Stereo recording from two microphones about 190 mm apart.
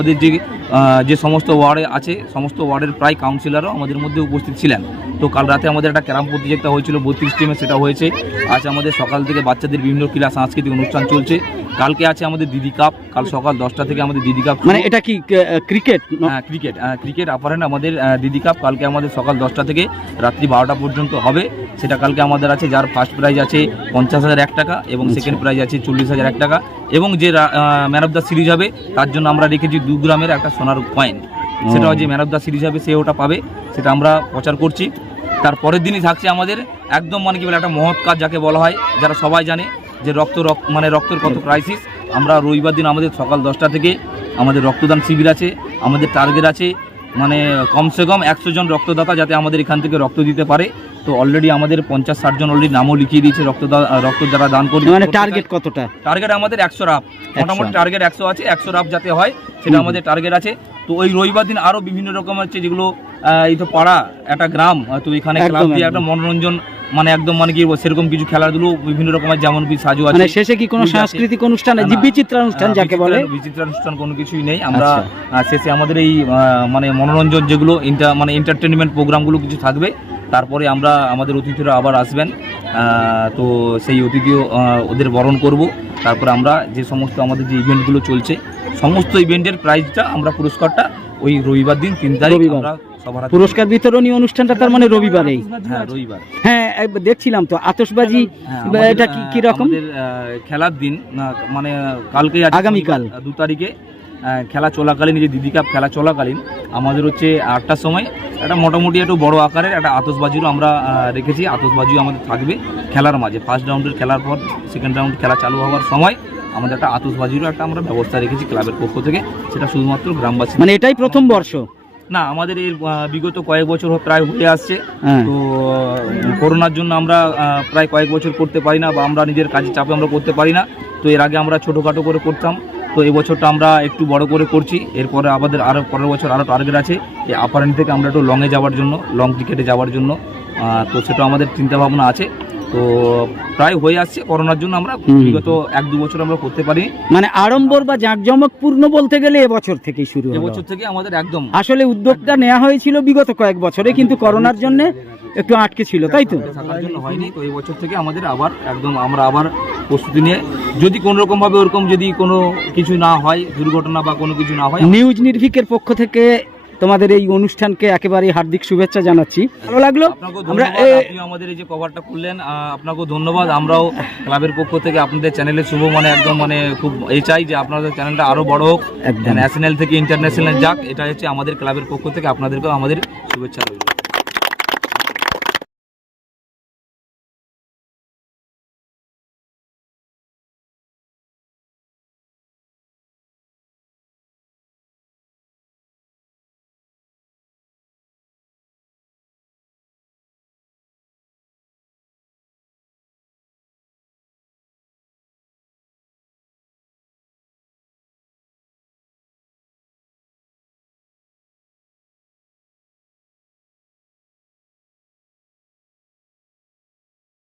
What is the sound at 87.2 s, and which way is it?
A man's voice, 10° left (ahead or behind).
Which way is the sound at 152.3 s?
10° left (ahead or behind).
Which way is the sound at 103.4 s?
10° left (ahead or behind).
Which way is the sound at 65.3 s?
Centre (ahead or behind).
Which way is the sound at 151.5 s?
5° left (ahead or behind).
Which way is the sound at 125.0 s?
5° right (ahead or behind).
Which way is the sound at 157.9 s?
15° left (ahead or behind).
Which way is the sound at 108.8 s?
5° left (ahead or behind).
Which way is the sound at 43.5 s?
5° left (ahead or behind).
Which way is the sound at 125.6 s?
20° left (ahead or behind).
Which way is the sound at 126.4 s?
5° left (ahead or behind).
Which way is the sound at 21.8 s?
5° left (ahead or behind).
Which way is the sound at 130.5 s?
10° left (ahead or behind).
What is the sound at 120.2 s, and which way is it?
A man's voice, 5° left (ahead or behind).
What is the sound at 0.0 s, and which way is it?
A man's voice, centre (ahead or behind).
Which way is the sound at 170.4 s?
Centre (ahead or behind).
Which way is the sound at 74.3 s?
10° left (ahead or behind).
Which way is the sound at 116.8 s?
5° left (ahead or behind).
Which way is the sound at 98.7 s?
5° right (ahead or behind).